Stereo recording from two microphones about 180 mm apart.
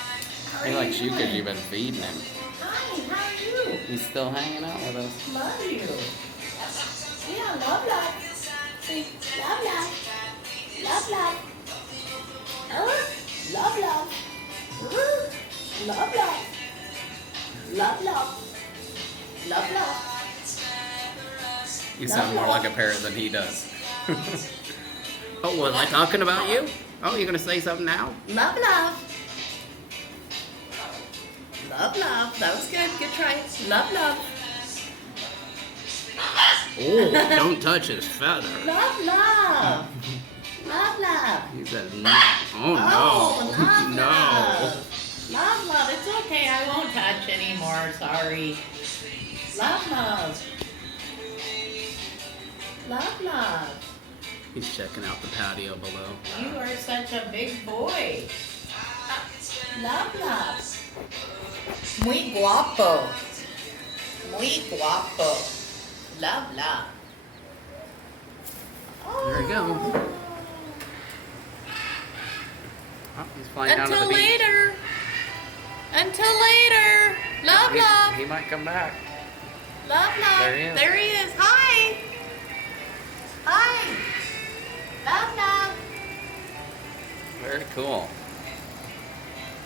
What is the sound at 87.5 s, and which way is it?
Speech, 5° left (ahead or behind).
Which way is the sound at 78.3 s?
5° left (ahead or behind).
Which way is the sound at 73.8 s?
65° left (ahead or behind).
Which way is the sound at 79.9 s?
65° left (ahead or behind).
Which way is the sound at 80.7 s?
50° left (ahead or behind).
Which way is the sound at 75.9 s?
65° left (ahead or behind).